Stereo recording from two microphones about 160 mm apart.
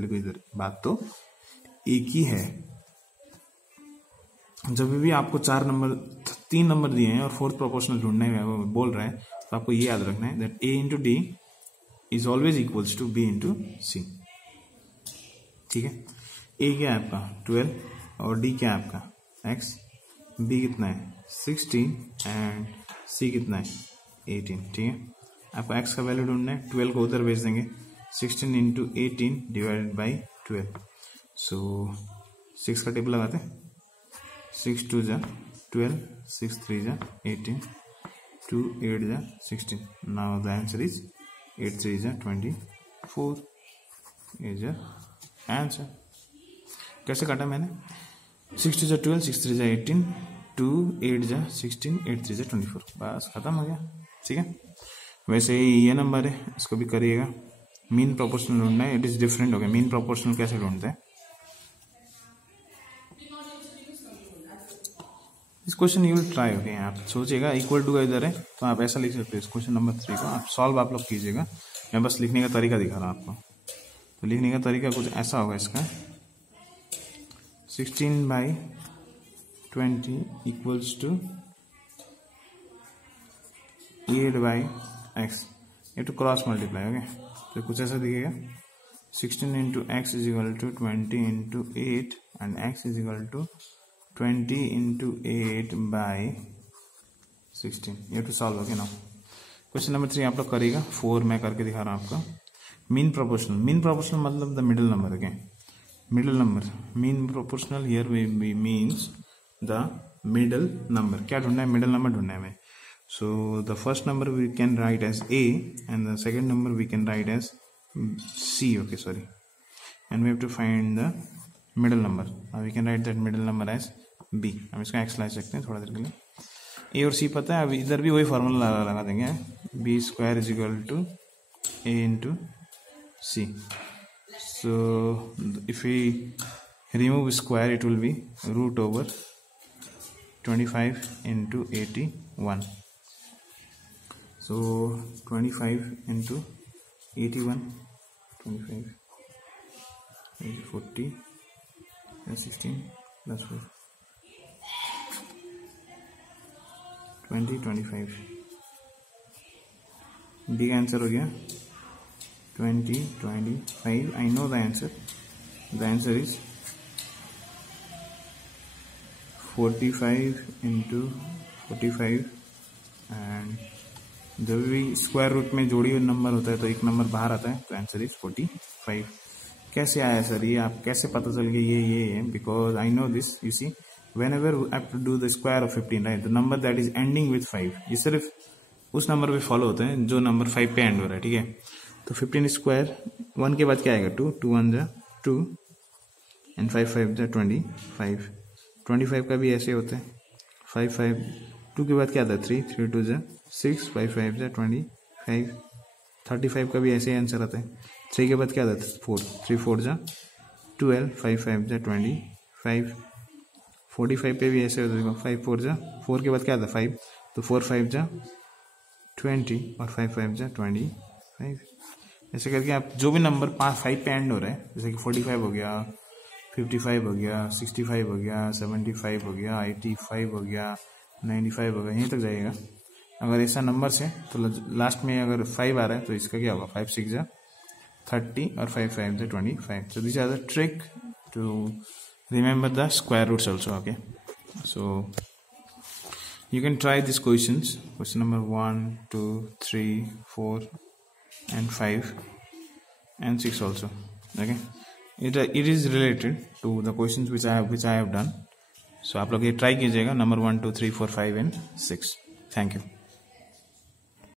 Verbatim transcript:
देखो इधर बात तो एक ही है। जब भी आपको चार नंबर तीन नंबर दिए हैं और फोर्थ प्रोपोर्शनल ढूंढने में बोल रहे हैं तो आपको ये याद रखना है that A into D is always equals to be into सी। ठीक है, ए क्या है आपका ट्वेल्व और डी क्या है आपका एक्स, बी कितना है सिक्सटीन एंड सी कितना है एटीन। ठीक है, आपको एक्स का वैल्यू ढूंढना है, ट्वेल्व को उधर भेज देंगे, sixteen into eighteen divided by twelve. So six का टेबल लगाते हैं, सिक्स टू जा ट्वेल्व, सिक्स थ्री जा एटीन, टू एट जा sixteen. Now the answer is eight three जा ट्वेंटी फोर इज आंसर। कैसे काटा मैंने, सिक्स टू जा ट्वेल्व, सिक्स थ्री जा एटीन, टू एट जा सिक्सटीन, एट थ्री जा ट्वेंटी फोर, बस खत्म हो गया। ठीक है, वैसे ही ये नंबर है, इसको भी करिएगा। मीन प्रोपोर्शनल ढूंढना है, इट इज डिफरेंट हो गया। मीन प्रोपोर्शनल कैसे ढूंढते हैं, इस question you will try. Okay, आप सोचिएगा इक्वल टू का इधर है तो आप ऐसा लिख सकते हो। इस क्वेश्चन नंबर थ्री को आप सॉल्व आप लोग कीजिएगा, मैं बस लिखने का तरीका दिखा रहा हूँ आपको। तो लिखने का तरीका कुछ ऐसा होगा इसका, sixteen by twenty equals to eight by x, ये टू क्रॉस मल्टीप्लाई। ओके, तो कुछ ऐसा दिखेगा, sixteen into x is equal to twenty into eight and x is equal to twenty into eight by sixteen. ये to solve. Okay, now question number three आप लोग करेगा, four मैं करके दिखा रहा हूँ आपका। मीन प्रोपोर्शनल, मीन प्रोपोर्शनल मतलब the middle number. Okay, middle number, mean proportional here we means the middle number. क्या ढूंढना है, मिडिल नंबर ढूंढना है हमें। So the first number we can write as A and the second number we can write as C. Okay, sorry, and we have to find the middle number. We can write that middle number as B. हम इसका x ला सकते हैं थोड़ा देर के लिए। ए और सी पता है, अब इधर भी वही फॉर्मूला लगा, लगा देंगे, B square is equal to A into C. So if we remove square it will be root over twenty five into eighty one. So twenty five into eighty one, twenty five forty sixteen plus four, twenty twenty five. D का answer हो गया twenty twenty five. I know the answer, the answer is forty five into forty five. And जब भी square root में जोड़ी हुई number होता है तो एक नंबर बाहर आता है, तो आंसर इज फोर्टी फाइव। कैसे आया सर ये, आप कैसे पता चल गया ये ये है, because I know this. You see whenever I have to do the square of fifteen, right, the number that is ending with five, ये सिर्फ उस नंबर पे फॉलो होता है जो नंबर फाइव पे एंड हो रहा है। ठीक है, तो फिफ्टीन स्क्वायर वन के बाद क्या आएगा, टू, टू वन जा टू एंड फाइव फाइव जा ट्वेंटी फाइव। ट्वेंटी फाइव का भी ऐसे होता है, फाइव फाइव टू के बाद क्या आता है, थ्री, थ्री टू जा सिक्स, फाइव फाइव जा ट्वेंटी फाइव। थर्टी फाइव का भी ऐसे आंसर आता है, थ्री के बाद क्या आता है, फोर, थ्री फोर जा ट्वेल्व, फाइव फाइव जा ट्वेंटी फाइव। फोर्टी फाइव पे भी ऐसे होता है, फाइव फोर जा फोर के बाद क्या आता है, फाइव, तो फोर फाइव जा ट्वेंटी और फाइव फाइव जा ट्वेंटी फाइव। ऐसे करके आप जो भी नंबर पाँच फाइव पे एंड हो रहा है, जैसे कि फोर्टी फाइव हो गया, फिफ्टी फाइव हो गया, सिक्सटी फाइव हो गया, सेवेंटी फाइव हो गया, एटी फाइव हो गया, नाइन्टी फाइव हो गया, यहीं तक जाइएगा। अगर ऐसा नंबर से तो लास्ट में अगर फाइव आ रहा है तो इसका क्या होगा, फाइव सिक्स जा थर्टी और फाइव फाइव जा twenty five. So this are the trick to remember the square roots also. Okay, so you can try these questions, question number one, two, three, four and five and six also. Okay, it it is related to the questions which I have which I have done. So आप लोग ये try कीजिएगा, number one, two, three, four, five and six. Thank you.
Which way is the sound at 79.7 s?
15° left (ahead or behind).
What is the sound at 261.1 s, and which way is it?
A man's voice, 20° right (ahead or behind).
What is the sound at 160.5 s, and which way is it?
Speech, 20° left (ahead or behind).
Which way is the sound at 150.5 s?
15° left (ahead or behind).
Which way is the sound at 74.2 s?
Centre (ahead or behind).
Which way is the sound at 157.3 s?
20° left (ahead or behind).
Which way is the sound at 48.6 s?
Centre (ahead or behind).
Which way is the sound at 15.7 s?
15° left (ahead or behind).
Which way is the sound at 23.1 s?
10° left (ahead or behind).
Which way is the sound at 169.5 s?
15° left (ahead or behind).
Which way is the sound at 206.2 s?
5° right (ahead or behind).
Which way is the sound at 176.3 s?
15° left (ahead or behind).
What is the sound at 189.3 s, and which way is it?
A man's voice, 10° right (ahead or behind).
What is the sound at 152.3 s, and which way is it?
Speech, 15° left (ahead or behind).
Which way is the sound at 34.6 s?
15° left (ahead or behind).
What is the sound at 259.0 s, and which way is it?
A man's voice, centre (ahead or behind).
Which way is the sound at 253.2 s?
Centre (ahead or behind).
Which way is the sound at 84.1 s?
15° left (ahead or behind).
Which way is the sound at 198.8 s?
5° right (ahead or behind).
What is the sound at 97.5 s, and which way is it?
A man's voice, 20° left (ahead or behind).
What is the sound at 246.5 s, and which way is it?
A man's voice, centre (ahead or behind).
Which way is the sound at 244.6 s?
15° right (ahead or behind).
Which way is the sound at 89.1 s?
15° left (ahead or behind).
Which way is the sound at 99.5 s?
Centre (ahead or behind).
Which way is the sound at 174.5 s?
15° left (ahead or behind).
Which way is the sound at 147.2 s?
20° left (ahead or behind).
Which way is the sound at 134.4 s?
Centre (ahead or behind).